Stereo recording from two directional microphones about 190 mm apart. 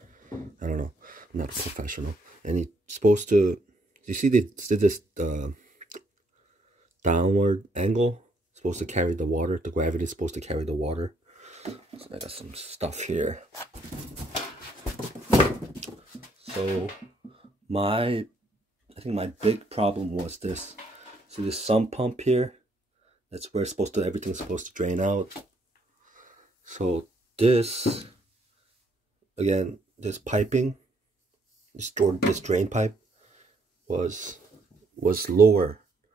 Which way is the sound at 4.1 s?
40° right (ahead or behind).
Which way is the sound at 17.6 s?
30° right (ahead or behind).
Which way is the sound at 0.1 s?
45° right (ahead or behind).